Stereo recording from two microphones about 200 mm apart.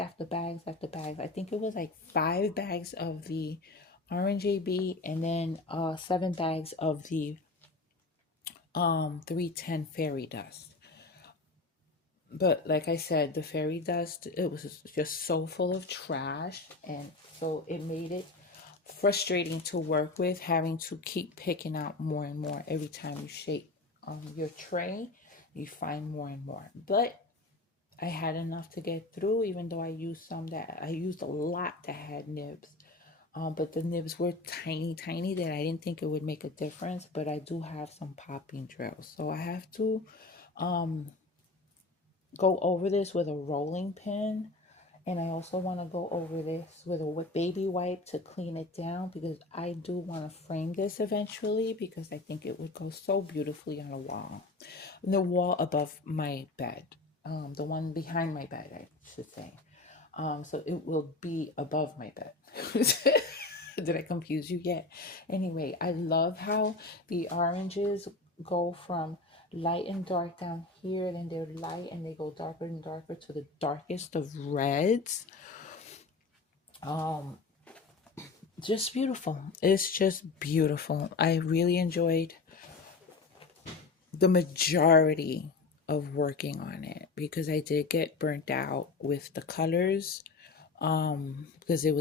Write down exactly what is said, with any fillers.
after bags after bags. I think it was like five bags of the orange A B and then uh seven bags of the um three ten fairy dust. But like I said, the fairy dust, it was just so full of trash, and so it made it frustrating to work with, having to keep picking out more and more every time you shake um your tray. You find more and more, but I had enough to get through, even though I used some that I used a lot that had nibs. Um, but the nibs were tiny, tiny that I didn't think it would make a difference. But I do have some popping drills, so I have to um, go over this with a rolling pin, and I also want to go over this with a baby wipe to clean it down, because I do want to frame this eventually, because I think it would go so beautifully on a wall, the wall above my bed. Um, the one behind my bed, I should say. Um, so it will be above my bed. Did I confuse you yet? Anyway, I love how the oranges go from light and dark down here, then they're light and they go darker and darker to the darkest of reds. Um, just beautiful. It's just beautiful. I really enjoyed the majority of working on it, because I did get burnt out with the colors, um because it was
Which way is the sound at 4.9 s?
40° left (ahead or behind).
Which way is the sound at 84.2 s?
50° left (ahead or behind).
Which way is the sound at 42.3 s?
35° left (ahead or behind).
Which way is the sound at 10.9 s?
55° left (ahead or behind).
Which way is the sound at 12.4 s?
55° left (ahead or behind).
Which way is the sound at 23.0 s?
55° left (ahead or behind).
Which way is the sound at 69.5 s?
30° left (ahead or behind).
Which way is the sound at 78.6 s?
25° left (ahead or behind).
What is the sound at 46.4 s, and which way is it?
Speech, 30° left (ahead or behind).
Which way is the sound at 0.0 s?
30° left (ahead or behind).